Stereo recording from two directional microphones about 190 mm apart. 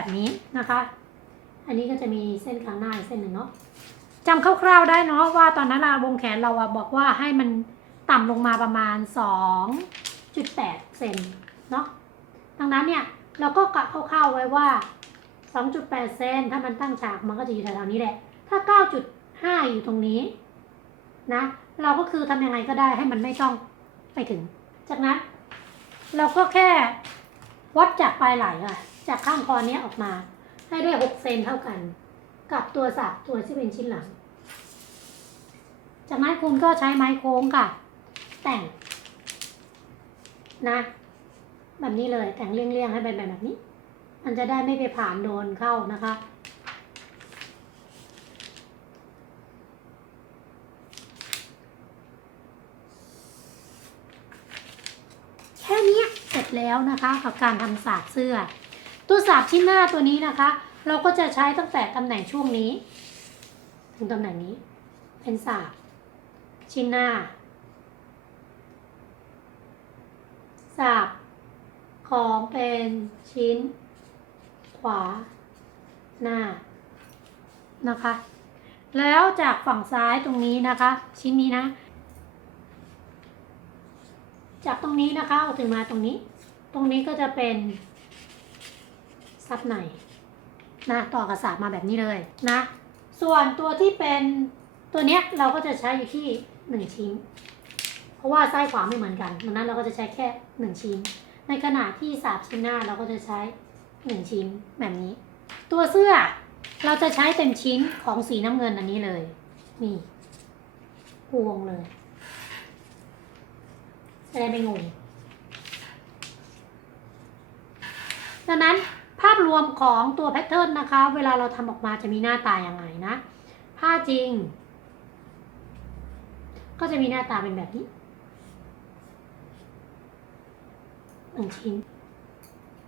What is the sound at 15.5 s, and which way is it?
Speech, 5° right (ahead or behind).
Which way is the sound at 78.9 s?
5° left (ahead or behind).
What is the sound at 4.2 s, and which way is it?
Speech, 10° right (ahead or behind).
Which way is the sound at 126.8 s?
5° right (ahead or behind).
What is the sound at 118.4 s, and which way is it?
A child's voice, 10° right (ahead or behind).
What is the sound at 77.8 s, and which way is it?
A woman's voice, 5° right (ahead or behind).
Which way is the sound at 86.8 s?
5° right (ahead or behind).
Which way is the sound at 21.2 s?
10° right (ahead or behind).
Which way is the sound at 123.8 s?
5° right (ahead or behind).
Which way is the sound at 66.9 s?
15° right (ahead or behind).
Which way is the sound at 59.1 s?
20° right (ahead or behind).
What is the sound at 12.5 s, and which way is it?
Speech, centre (ahead or behind).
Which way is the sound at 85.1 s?
5° right (ahead or behind).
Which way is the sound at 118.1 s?
5° left (ahead or behind).